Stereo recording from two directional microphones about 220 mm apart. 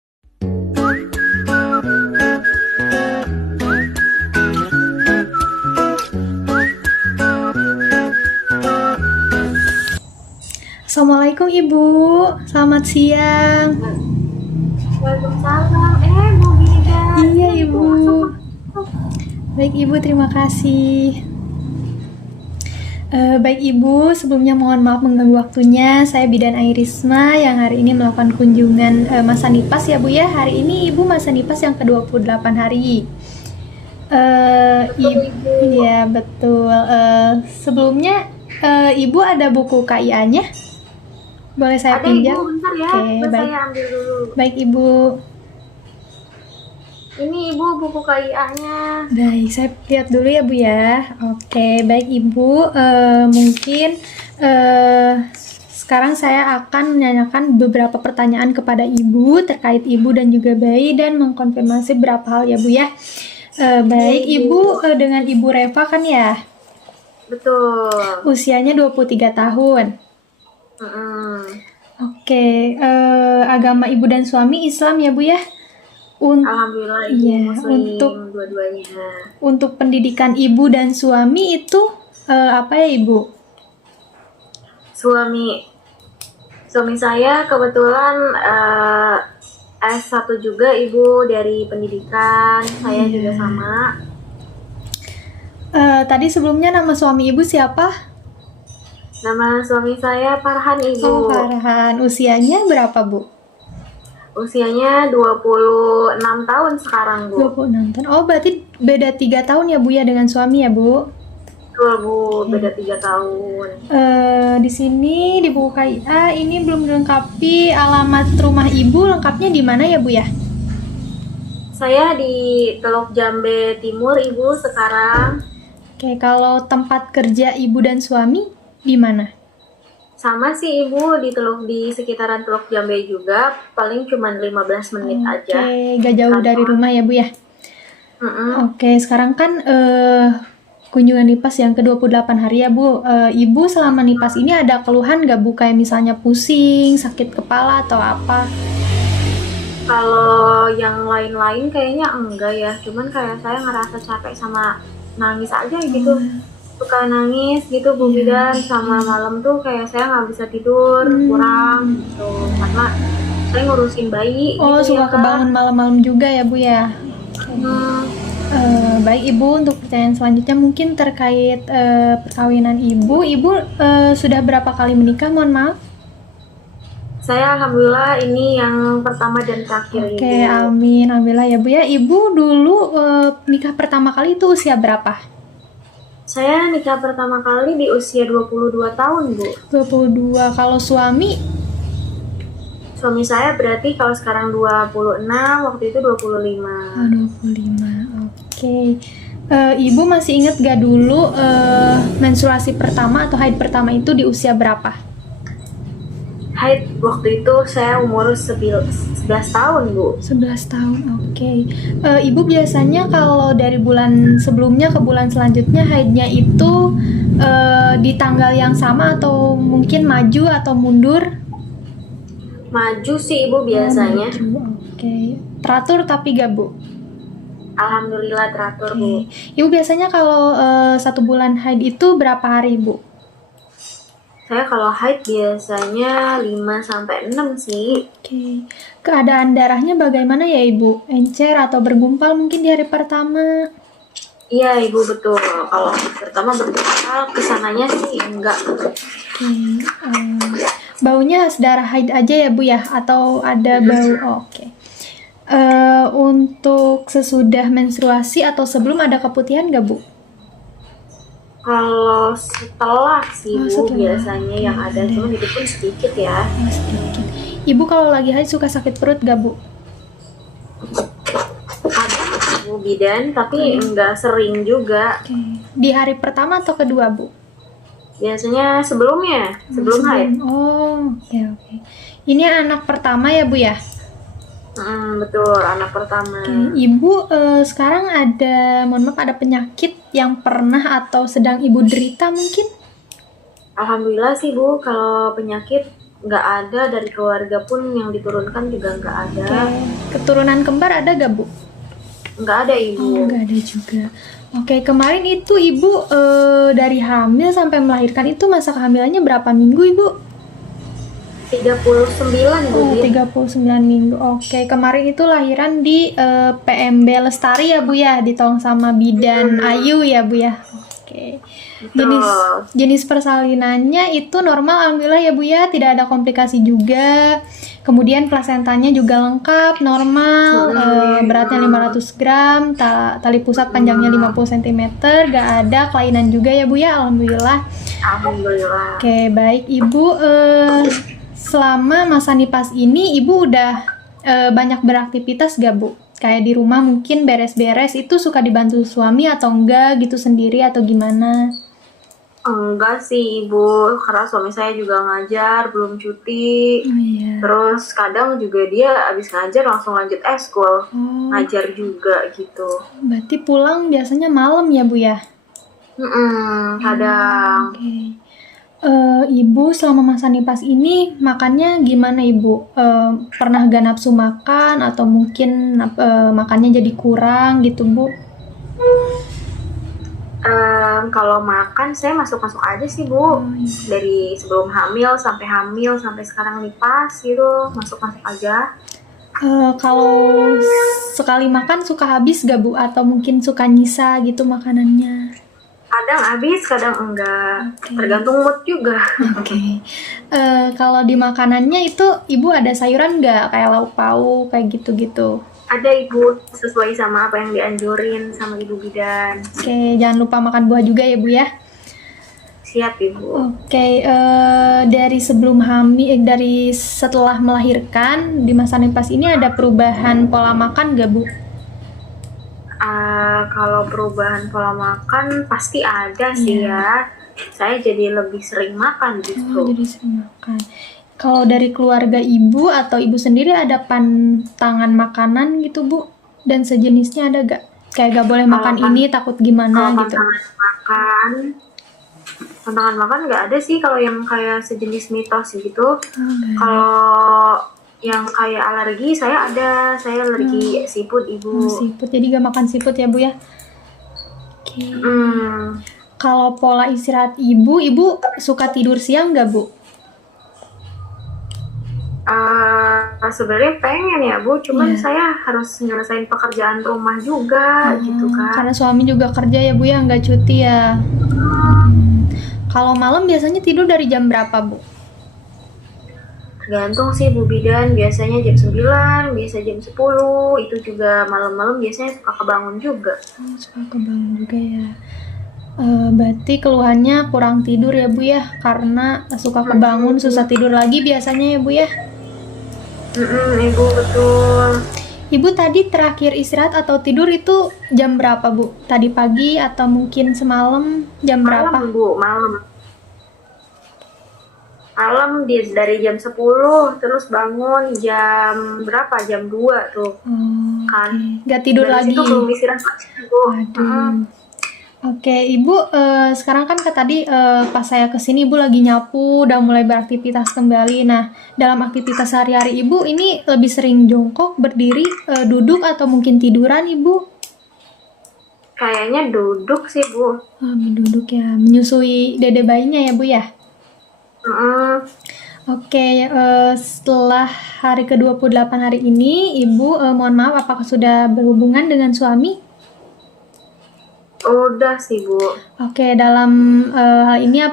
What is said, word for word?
Assalamualaikum Ibu, selamat siang. Waalaikumsalam. Eh, Bu Gida. Iya Ibu. Baik Ibu, terima kasih. Uh, baik Ibu, sebelumnya mohon maaf mengganggu waktunya. Saya Bidan Airisma yang hari ini melakukan kunjungan uh, masa nipas ya Bu ya. Hari ini Ibu masa nipas yang ke dua puluh delapan hari. Uh, Ibu, ya betul. Uh, sebelumnya uh, Ibu ada buku K I A-nya? Boleh saya ada pinjam? Ibu, bentar ya. Oke, baik. Saya ambil dulu. Baik Ibu. Ini Ibu buku K I A-nya. Baik, saya lihat dulu ya Bu ya. Oke, baik Ibu. Uh, mungkin uh, sekarang saya akan menanyakan beberapa pertanyaan kepada Ibu terkait Ibu dan juga bayi dan mengkonfirmasi beberapa hal ya Bu ya. Uh, baik ya, Ibu, uh, dengan Ibu Reva kan ya? Betul. Usianya dua puluh tiga tahun. Mm. Oke, uh, agama Ibu dan suami Islam ya Bu ya? Un Alhamdulillah Ibu ya, Muslim untuk dua-duanya. Untuk pendidikan Ibu dan suami itu uh, apa ya Ibu? Suami suami saya kebetulan uh, S satu juga Ibu dari pendidikan, saya yeah. juga sama. Uh, tadi sebelumnya nama suami Ibu siapa? Nama suami saya Farhan Ibu. Oh, Farhan. Usianya berapa Bu? Usianya dua puluh enam tahun sekarang Bu. dua puluh enam tahun. Oh, berarti beda tiga tahun ya Bu ya dengan suami ya Bu? Betul Bu, beda tiga tahun. Uh, di sini di buku K I A ini belum dilengkapi alamat rumah Ibu, lengkapnya di mana ya Bu ya? Saya di Teluk Jambe Timur Ibu sekarang. Oke, kalau tempat kerja Ibu dan suami di mana? Sama sih Ibu, di Teluk di sekitaran Teluk Jambe juga, paling cuma lima belas menit okay, aja. Oke, gak jauh Karena... dari rumah ya Bu ya? Mm-mm. Oke, sekarang kan uh, kunjungan nipas yang ke dua puluh delapan hari ya Bu. Uh, Ibu selama nipas ini ada keluhan gak Bu? Kayak misalnya pusing, sakit kepala atau apa? Kalau yang lain-lain kayaknya enggak ya, cuman kayak saya ngerasa capek sama nangis aja gitu. Hmm. Suka nangis gitu Bu Bidan, sama malam tuh kayak saya nggak bisa tidur, hmm. kurang gitu karena saya ngurusin bayi. Oh, gitu suka ya, kebangun malam-malam juga ya Bu ya? Hmm. Uh, baik Ibu, untuk pertanyaan selanjutnya mungkin terkait uh, perkawinan Ibu. Ibu uh, sudah berapa kali menikah, mohon maaf? Saya alhamdulillah ini yang pertama dan terakhir. Oke, okay, amin, alhamdulillah ya Bu ya. Ibu dulu uh, nikah pertama kali itu usia berapa? Saya nikah pertama kali di usia dua puluh dua tahun, Bu. dua puluh dua. Kalau suami? Suami saya berarti kalau sekarang dua puluh enam, waktu itu dua puluh lima. Oh, dua puluh lima. Oke. Okay. Uh, Ibu masih ingat gak dulu uh, menstruasi pertama atau haid pertama itu di usia berapa? Haid waktu itu saya umur sebelas tahun, Bu. sebelas tahun, oke. Okay. Uh, Ibu biasanya kalau dari bulan sebelumnya ke bulan selanjutnya haidnya itu uh, di tanggal yang sama atau mungkin maju atau mundur? Maju sih Ibu biasanya. Oh, oke. Okay. Teratur tapi gak Bu? Alhamdulillah teratur, okay. Bu. Ibu biasanya kalau uh, satu bulan haid itu berapa hari Bu? Saya kalau haid biasanya lima sampai enam sih. Oke. Okay. Keadaan darahnya bagaimana ya Ibu? Encer atau bergumpal mungkin di hari pertama? Iya Ibu, betul. Kalau pertama bergumpal, kesananya sih enggak. Oke. Okay. Um, baunya darah haid aja ya Bu ya? Atau ada bau? Oh, oke. Okay. Uh, untuk sesudah menstruasi atau sebelum ada keputihan nggak Bu? Kalau setelah sih oh, Bu setelah. biasanya yang ada, cuma itu pun sedikit ya. Oh, sedikit. Ibu kalau lagi haid suka sakit perut gak Bu? Ada Bu Bidan, tapi okay. enggak sering juga. Okay. Di hari pertama atau kedua Bu? Biasanya sebelumnya, sebelum, sebelum haid. Oh, oke okay, oke. Okay. Ini anak pertama ya Bu ya? Hmm, betul, anak pertama. Okay. Ibu uh, sekarang ada, mohon maaf, ada penyakit yang pernah atau sedang Ibu derita mungkin? Alhamdulillah sih Bu, kalau penyakit nggak ada, dari keluarga pun yang diturunkan juga nggak ada. Oke. Keturunan kembar ada gak Bu? Nggak ada Ibu. Oh, nggak ada juga. Oke, kemarin itu Ibu eh, dari hamil sampai melahirkan itu masa kehamilannya berapa minggu Ibu? tiga puluh sembilan Bu. Oh, tiga puluh sembilan minggu. Oke, kemarin itu lahiran di eh, P M B Lestari ya Bu ya, ditolong sama bidan hmm. Ayu ya Bu ya. Oke. Jenis jenis persalinannya itu normal alhamdulillah ya Bu ya, tidak ada komplikasi juga. Kemudian plasentanya juga lengkap, normal, hmm. uh, beratnya lima ratus gram, ta tali pusat panjangnya lima puluh sentimeter, gak ada kelainan juga ya Bu ya, alhamdulillah. Alhamdulillah. Oke, baik Ibu, uh, selama masa nipas ini Ibu udah uh, banyak beraktivitas gak Bu? Kayak di rumah mungkin beres-beres itu suka dibantu suami atau enggak gitu sendiri atau gimana? Enggak sih Ibu, karena suami saya juga ngajar, belum cuti. Oh, iya. Terus kadang juga dia abis ngajar langsung lanjut eskul, oh. ngajar juga gitu. Berarti pulang biasanya malam ya Bu ya? Mm-mm, kadang. Oh, okay. uh, Ibu selama masa nipas ini makannya gimana Ibu? Uh, pernah gak nafsu makan atau mungkin uh, makannya jadi kurang gitu Bu? Um, kalau makan saya masuk-masuk aja sih Bu, oh, iya. Dari sebelum hamil sampai hamil sampai sekarang nipas gitu, masuk-masuk aja. Uh, kalau sekali makan suka habis gak Bu? Atau mungkin suka nyisa gitu makanannya? Kadang habis, kadang enggak, okay. Tergantung mood juga. Oke. Okay. Uh, kalau di makanannya itu Ibu ada sayuran nggak? Kayak lauk pauk kayak gitu-gitu? Ada Ibu, sesuai sama apa yang dianjurin sama Ibu bidan. Oke, okay, jangan lupa makan buah juga ya Bu ya. Siap Ibu. Oke, okay, uh, dari sebelum hamil, eh, dari setelah melahirkan di masa nipas ini ada perubahan pola makan nggak Bu? Uh, kalau perubahan pola makan pasti ada sih yeah. ya. Saya jadi lebih sering makan justru. Oh, jadi sering makan. Kalau dari keluarga Ibu atau Ibu sendiri ada pantangan makanan gitu Bu? Dan sejenisnya ada gak? Kayak gak boleh makan pan- ini takut gimana kalau gitu? Pantangan makan, pantangan makan gak ada sih kalau yang kayak sejenis mitos gitu. Oh, kalau yang kayak alergi saya ada, saya alergi hmm. seafood Ibu. Oh, seafood, jadi gak makan seafood ya Bu ya? Oke. Okay. Hmm. Kalau pola istirahat Ibu, Ibu suka tidur siang gak Bu? Uh, sebenarnya pengen ya Bu, cuman yeah. saya harus nyelesain pekerjaan rumah juga hmm, gitu kan. Karena suami juga kerja ya Bu ya, nggak cuti ya. Hmm. Kalau malam biasanya tidur dari jam berapa Bu? Tergantung sih Bu bidan, biasanya jam sembilan, biasa jam sepuluh, itu juga malam-malam biasanya suka kebangun juga. Oh, suka kebangun juga ya. Uh, berarti keluhannya kurang tidur ya Bu ya, karena suka kebangun, susah tidur lagi biasanya ya Bu ya. Mm-mm, Ibu betul. Ibu tadi terakhir istirahat atau tidur itu jam berapa Bu? Tadi pagi atau mungkin semalam jam malam, berapa? Malam Bu, malam. Malam di, dari jam sepuluh terus bangun jam berapa? Jam dua tuh. Hmm, kan. Okay. Gak tidur dari lagi. Dari situ belum istirahat Bu. Waduh. Hmm. Oke, Ibu, uh, sekarang kan ke tadi uh, pas saya kesini Ibu lagi nyapu, udah mulai beraktivitas kembali. Nah, dalam aktivitas sehari-hari Ibu ini lebih sering jongkok, berdiri, uh, duduk, atau mungkin tiduran Ibu? Kayaknya duduk sih Bu. Oh, duduk ya, menyusui dede bayinya ya Bu ya? Uh-uh. Oke, uh, setelah hari ke dua puluh delapan hari ini, Ibu uh, mohon maaf apakah sudah berhubungan dengan suami? Udah sih Bu. Oke, dalam uh, hal ini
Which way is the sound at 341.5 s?
50° left (ahead or behind).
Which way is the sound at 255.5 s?
50° left (ahead or behind).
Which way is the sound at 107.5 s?
50° left (ahead or behind).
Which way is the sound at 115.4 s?
50° left (ahead or behind).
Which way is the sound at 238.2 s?
50° left (ahead or behind).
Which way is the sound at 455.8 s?
50° left (ahead or behind).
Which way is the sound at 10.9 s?
50° left (ahead or behind).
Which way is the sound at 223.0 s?
Centre (ahead or behind).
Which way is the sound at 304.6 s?
45° left (ahead or behind).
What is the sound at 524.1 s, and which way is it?
Speech, 50° left (ahead or behind).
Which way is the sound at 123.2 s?
Centre (ahead or behind).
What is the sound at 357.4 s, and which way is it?
Speech, 5° right (ahead or behind).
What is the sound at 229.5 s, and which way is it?
Speech, 50° left (ahead or behind).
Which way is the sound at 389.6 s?
50° left (ahead or behind).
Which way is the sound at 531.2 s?
50° left (ahead or behind).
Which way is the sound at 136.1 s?
50° left (ahead or behind).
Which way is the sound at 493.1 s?
30° left (ahead or behind).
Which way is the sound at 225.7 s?
50° left (ahead or behind).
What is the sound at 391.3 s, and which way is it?
A woman's voice, 50° left (ahead or behind).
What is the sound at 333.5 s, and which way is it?
A woman's voice, 50° left (ahead or behind).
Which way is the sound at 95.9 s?
50° left (ahead or behind).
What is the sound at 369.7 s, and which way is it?
Speech, 50° left (ahead or behind).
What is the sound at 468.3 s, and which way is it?
A woman's voice, 50° left (ahead or behind).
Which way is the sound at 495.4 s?
50° left (ahead or behind).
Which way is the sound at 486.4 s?
50° left (ahead or behind).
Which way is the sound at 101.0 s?
50° left (ahead or behind).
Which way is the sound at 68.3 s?
50° left (ahead or behind).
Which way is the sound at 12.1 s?
50° left (ahead or behind).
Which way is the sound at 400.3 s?
50° left (ahead or behind).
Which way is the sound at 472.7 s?
50° left (ahead or behind).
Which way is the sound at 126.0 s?
50° left (ahead or behind).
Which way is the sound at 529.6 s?
Centre (ahead or behind).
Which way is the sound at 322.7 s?
50° left (ahead or behind).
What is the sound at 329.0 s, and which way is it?
A woman's voice, 50° left (ahead or behind).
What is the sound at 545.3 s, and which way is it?
Speech, 50° left (ahead or behind).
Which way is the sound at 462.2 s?
10° right (ahead or behind).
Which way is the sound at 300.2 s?
50° left (ahead or behind).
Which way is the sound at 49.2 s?
45° left (ahead or behind).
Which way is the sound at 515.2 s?
50° left (ahead or behind).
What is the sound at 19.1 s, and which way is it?
A woman's voice, 50° left (ahead or behind).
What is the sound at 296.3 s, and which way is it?
A woman's voice, centre (ahead or behind).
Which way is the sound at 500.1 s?
50° left (ahead or behind).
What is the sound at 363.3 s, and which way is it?
Speech, 50° left (ahead or behind).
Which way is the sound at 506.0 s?
Centre (ahead or behind).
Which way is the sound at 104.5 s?
Centre (ahead or behind).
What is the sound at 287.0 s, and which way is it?
Speech, 50° left (ahead or behind).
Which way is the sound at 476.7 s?
Centre (ahead or behind).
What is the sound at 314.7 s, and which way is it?
A woman's voice, 50° left (ahead or behind).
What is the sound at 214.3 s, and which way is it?
Speech, 50° left (ahead or behind).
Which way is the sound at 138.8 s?
50° left (ahead or behind).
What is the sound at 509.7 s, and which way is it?
Speech, centre (ahead or behind).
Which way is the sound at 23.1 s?
50° left (ahead or behind).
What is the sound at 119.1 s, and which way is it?
Speech, 50° left (ahead or behind).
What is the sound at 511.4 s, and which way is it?
A woman's voice, 45° left (ahead or behind).